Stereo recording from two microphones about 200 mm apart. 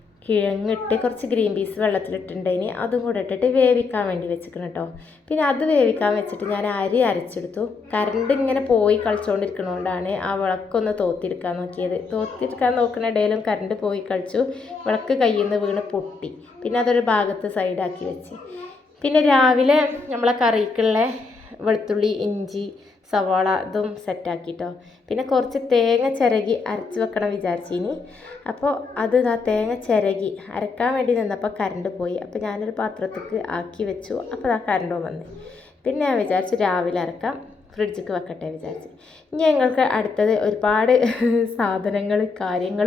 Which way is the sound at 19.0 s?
5° left (ahead or behind).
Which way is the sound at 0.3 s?
5° left (ahead or behind).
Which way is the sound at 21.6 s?
5° right (ahead or behind).